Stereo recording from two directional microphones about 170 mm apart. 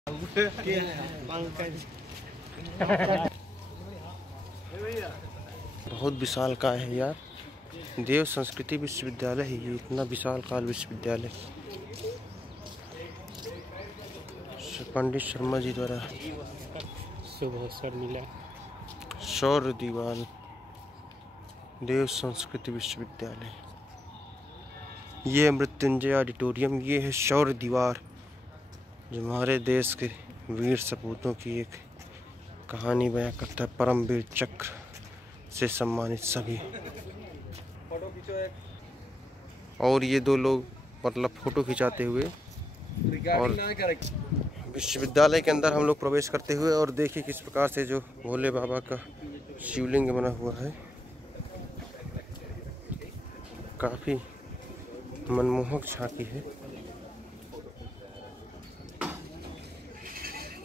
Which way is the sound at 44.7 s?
5° right (ahead or behind).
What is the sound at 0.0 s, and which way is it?
Speech, 15° right (ahead or behind).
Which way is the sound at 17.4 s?
60° right (ahead or behind).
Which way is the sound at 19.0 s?
Centre (ahead or behind).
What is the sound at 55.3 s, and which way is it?
Speech, 5° right (ahead or behind).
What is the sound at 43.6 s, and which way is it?
Speech, 65° left (ahead or behind).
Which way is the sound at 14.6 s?
5° right (ahead or behind).